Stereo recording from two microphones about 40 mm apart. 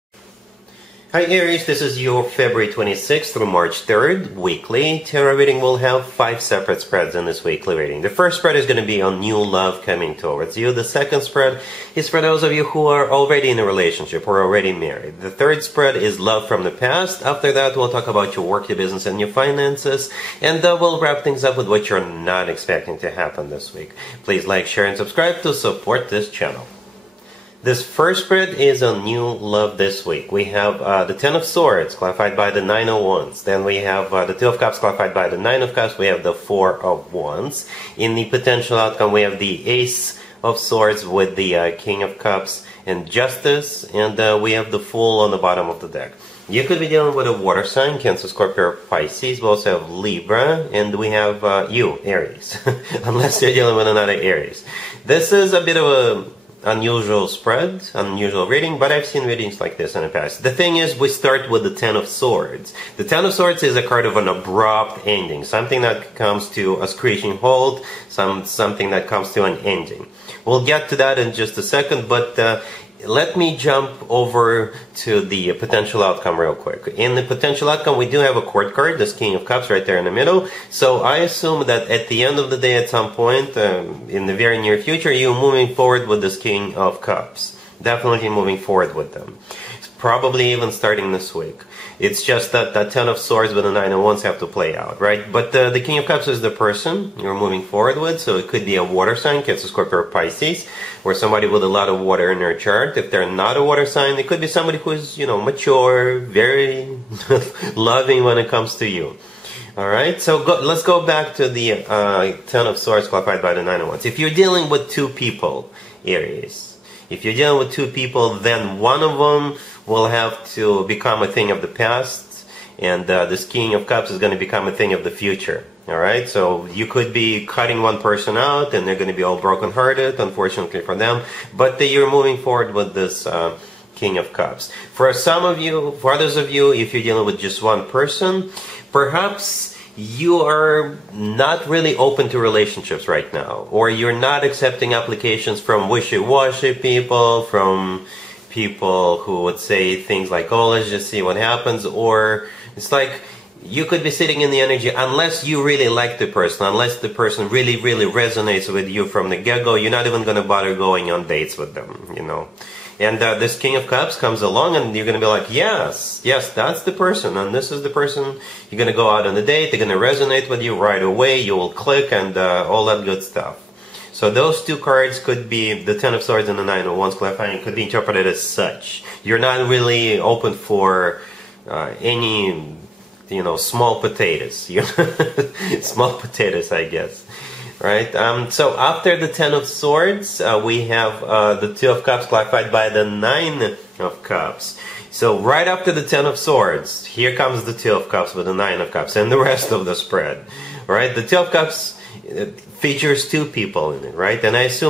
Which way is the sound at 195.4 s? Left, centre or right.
Left.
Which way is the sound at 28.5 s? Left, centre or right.
Left.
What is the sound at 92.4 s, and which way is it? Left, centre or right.
Speech, left.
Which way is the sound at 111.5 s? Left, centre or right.
Left.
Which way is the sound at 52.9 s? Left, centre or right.
Left.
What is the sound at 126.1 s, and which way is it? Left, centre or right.
Speech, left.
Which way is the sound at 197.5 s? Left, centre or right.
Left.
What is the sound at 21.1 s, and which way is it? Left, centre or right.
Speech, left.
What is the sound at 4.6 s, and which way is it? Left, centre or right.
A man's voice, left.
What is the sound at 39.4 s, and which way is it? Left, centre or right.
Speech, left.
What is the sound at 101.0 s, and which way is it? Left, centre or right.
Speech, centre.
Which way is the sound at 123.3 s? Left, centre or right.
Left.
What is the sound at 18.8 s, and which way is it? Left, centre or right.
A man's voice, left.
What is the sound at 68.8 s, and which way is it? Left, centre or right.
Speech, left.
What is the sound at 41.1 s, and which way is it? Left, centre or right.
Speech, left.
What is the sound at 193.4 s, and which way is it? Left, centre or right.
Speech, centre.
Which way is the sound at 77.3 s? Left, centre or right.
Left.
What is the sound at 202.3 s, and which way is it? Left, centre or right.
Speech, left.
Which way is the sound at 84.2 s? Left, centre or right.
Left.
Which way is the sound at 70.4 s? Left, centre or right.
Left.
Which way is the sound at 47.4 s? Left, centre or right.
Left.